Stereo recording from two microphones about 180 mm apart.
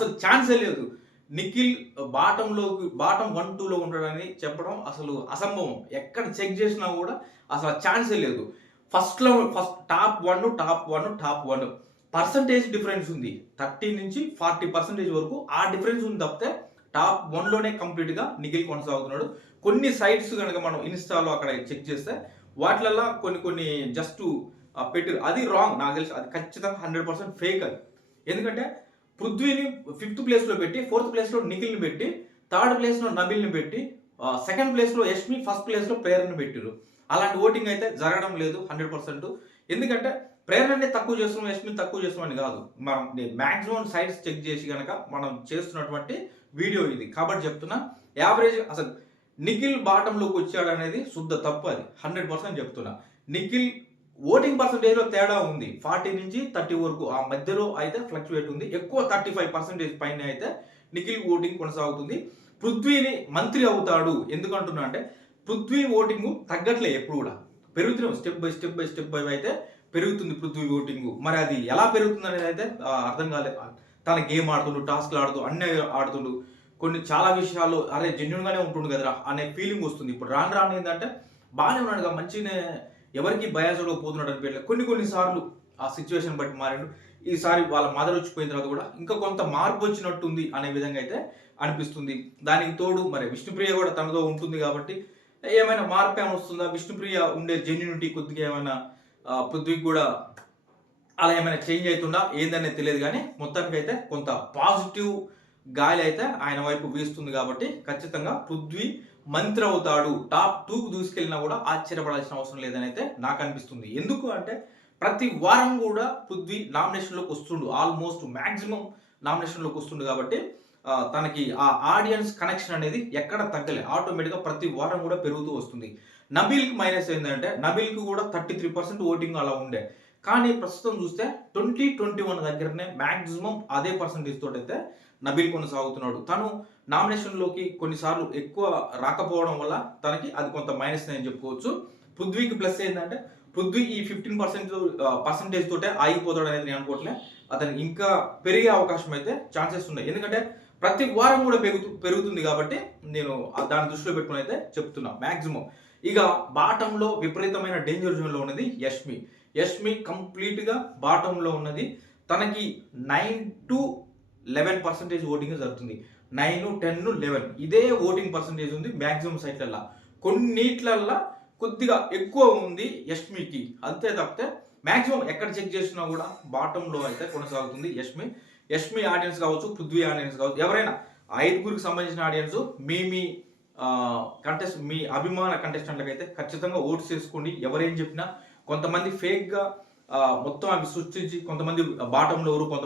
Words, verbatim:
ఛాన్సే లేదు. నిఖిల్ బాటంలో బాటం వన్ టూలో ఉంటాడని చెప్పడం అసలు అసంభవం. ఎక్కడ చెక్ చేసినా కూడా అసలు ఛాన్సే లేదు. ఫస్ట్లో first top one top one top one percentage difference ఉంది. థర్టీ నుంచి ఫార్టీ పర్సెంటేజ్ వరకు ఆ డిఫరెన్స్ ఉంది తప్పితే టాప్ వన్లోనే కంప్లీట్గా నిఖిల్ కొనసాగుతున్నాడు. కొన్ని సైట్స్ కనుక మనం ఇన్స్టాలో అక్కడ చెక్ చేస్తే వాటిలల్లో కొన్ని కొన్ని జస్ట్ పెట్టి అది రాంగ్. నాకు తెలిసి అది ఖచ్చితంగా హండ్రెడ్ పర్సెంట్ ఫేక్ అది. ఎందుకంటే పృథ్వీని ఫిఫ్త్ ప్లేస్లో పెట్టి, ఫోర్త్ ప్లేస్లో నిఖిల్ని పెట్టి, థర్డ్ ప్లేస్లో నబిల్ని పెట్టి, సెకండ్ ప్లేస్లో యష్మి, ఫస్ట్ ప్లేస్లో ప్రేరణని పెట్టారు. అలాంటి ఓటింగ్ అయితే జరగడం లేదు హండ్రెడ్ పర్సెంట్. ఎందుకంటే ప్రేరణని తక్కువ చేస్తున్నాం, యష్మిని తక్కువ చేస్తున్నామని కాదు, మనం మ్యాక్సిమం సైడ్స్ చెక్ చేసి కనుక మనం చేస్తున్నటువంటి వీడియో ఇది. కాబట్టి చెప్తున్నా, యావరేజ్ అసలు నిఖిల్ బాటంలోకి వచ్చాడు అనేది శుద్ధ తప్పు. అది హండ్రెడ్ పర్సెంట్ చెప్తున్నా. నిఖిల్ ఓటింగ్ పర్సంటేజ్లో తేడా ఉంది. ఫార్టీ నుంచి థర్టీ వరకు ఆ మధ్యలో అయితే ఫ్లక్చువేట్ ఉంది. ఎక్కువ థర్టీ ఫైవ్ పర్సెంటేజ్ పైన అయితే నిఖిల్ ఓటింగ్ కొనసాగుతుంది. పృథ్వీని మంత్రి అవుతాడు ఎందుకంటున్నా అంటే పృథ్వీ ఓటింగ్ తగ్గట్లే, ఎప్పుడు కూడా పెరుగుతున్నాం. Step by step by step by అయితే పెరుగుతుంది పృథ్వీ ఓటింగ్. మరి అది ఎలా పెరుగుతుంది అనేది అయితే అర్థం కాలేదు. తన గేమ్ ఆడుతుండు, టాస్క్లు ఆడుతూ అన్నీ ఆడుతుండు, కొన్ని చాలా విషయాలు అరే జెన్యున్గానే ఉంటుండు కదరా అనే ఫీలింగ్ వస్తుంది. ఇప్పుడు రాను రాను ఏంటంటే బాగానే ఉన్నాడుగా, మంచిగానే, ఎవరికి బయాసోడ్గా పోతున్నాడు అనిపించలేదు. కొన్ని కొన్నిసార్లు ఆ సిచ్యువేషన్ బట్టి మారాడు. ఈసారి వాళ్ళ మదర్ వచ్చిపోయిన తర్వాత కూడా ఇంకా కొంత మార్పు వచ్చినట్టుంది అనే విధంగా అయితే అనిపిస్తుంది. దానికి తోడు మరి విష్ణుప్రియ కూడా తనతో ఉంటుంది కాబట్టి ఏమైనా మార్పు ఏమైనా వస్తుందా, విష్ణుప్రియ ఉండే జెన్యూనిటీ కొద్దిగా ఏమైనా పృథ్వీకి కూడా అలా ఏమైనా చేంజ్ అవుతుందా ఏందనేది తెలియదు. కానీ మొత్తానికి అయితే కొంత పాజిటివ్ గాలి అయితే ఆయన వైపు వీస్తుంది. కాబట్టి ఖచ్చితంగా పృథ్వీ మంత్రి అవుతాడు. టాప్ టూకు దూసుకెళ్ళినా కూడా ఆశ్చర్యపడాల్సిన అవసరం లేదని అయితే నాకు అనిపిస్తుంది. ఎందుకు అంటే ప్రతి వారం కూడా పృథ్వీ నామినేషన్లోకి వస్తుండు, ఆల్మోస్ట్ మ్యాక్సిమం నామినేషన్లోకి వస్తుండు. కాబట్టి తనకి ఆ ఆడియన్స్ కనెక్షన్ అనేది ఎక్కడ తగ్గలే, ఆటోమేటిక్గా ప్రతి వారం కూడా పెరుగుతూ వస్తుంది. నబీల్కి మైనస్ ఏంటంటే నబీల్కి కూడా థర్టీ త్రీ పర్సెంట్ ఓటింగ్ అలా ఉండే, కానీ ప్రస్తుతం చూస్తే ట్వంటీ ట్వంటీ వన్ దగ్గరనే మ్యాక్సిమం అదే పర్సెంటేజ్ తోటి అయితే నబీల్ కొనసాగుతున్నాడు. తను నామినేషన్లోకి కొన్నిసార్లు ఎక్కువ రాకపోవడం వల్ల తనకి అది కొంత మైనస్ అని చెప్పుకోవచ్చు. పృథ్వీకి ప్లస్ ఏంటంటే పృథ్వీ ఈ ఫిఫ్టీన్ పర్సెంట్ పర్సెంటేజ్ తోటే ఆగిపోతాడు అనేది నేను అనుకోవట్లే. అతనికి ఇంకా పెరిగే అవకాశం అయితే ఛాన్సెస్ ఉన్నాయి. ఎందుకంటే ప్రతి వారం కూడా పెరుగు పెరుగుతుంది కాబట్టి నేను దాన్ని దృష్టిలో పెట్టుకుని అయితే చెప్తున్నా మ్యాక్సిమం. ఇక బాటంలో విపరీతమైన డేంజర్ జోన్లో ఉన్నది యష్మి. యష్మి కంప్లీట్గా బాటంలో ఉన్నది. తనకి nine to eleven percentage voting జరుగుతుంది. నైన్ టెన్ లెవెన్ ఇదే ఓటింగ్ పర్సెంటేజ్ ఉంది మ్యాక్సిమం సైట్లల్లో. కొన్నిట్లల్లో కొద్దిగా ఎక్కువ ఉంది యష్మికి, అంతే తప్పితే మ్యాక్సిమం ఎక్కడ చెక్ చేసినా కూడా బాటంలో అయితే కొనసాగుతుంది యష్మి. యష్మి ఆడియన్స్ కావచ్చు, పృథ్వీ ఆడియన్స్ కావచ్చు, ఎవరైనా ఐదుగురికి సంబంధించిన ఆడియన్స్ మీ మీ కంటెస్ట్ మీ అభిమాన కంటెస్టెంట్లకు అయితే ఖచ్చితంగా ఓట్స్ చేసుకోండి. ఎవరేం చెప్పినా కొంతమంది ఫేక్గా మొత్తం అవి సృష్టించి కొంతమంది బాటంలో ఎవరు కొంత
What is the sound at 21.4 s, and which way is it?
Speech, centre (ahead or behind).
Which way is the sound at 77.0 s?
5° left (ahead or behind).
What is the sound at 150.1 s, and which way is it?
A man's voice, 10° left (ahead or behind).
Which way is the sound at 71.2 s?
5° left (ahead or behind).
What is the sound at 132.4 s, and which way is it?
A man's voice, 5° left (ahead or behind).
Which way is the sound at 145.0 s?
5° left (ahead or behind).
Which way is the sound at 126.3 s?
Centre (ahead or behind).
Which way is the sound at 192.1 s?
Centre (ahead or behind).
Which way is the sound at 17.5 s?
5° left (ahead or behind).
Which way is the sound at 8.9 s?
5° left (ahead or behind).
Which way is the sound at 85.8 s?
Centre (ahead or behind).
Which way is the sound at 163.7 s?
5° left (ahead or behind).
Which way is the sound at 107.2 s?
5° left (ahead or behind).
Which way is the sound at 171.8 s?
5° left (ahead or behind).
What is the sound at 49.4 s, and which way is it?
A man's voice, 5° left (ahead or behind).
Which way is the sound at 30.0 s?
10° left (ahead or behind).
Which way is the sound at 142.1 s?
10° left (ahead or behind).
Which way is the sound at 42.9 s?
5° left (ahead or behind).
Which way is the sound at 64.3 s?
5° left (ahead or behind).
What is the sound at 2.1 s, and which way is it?
A man's voice, 5° left (ahead or behind).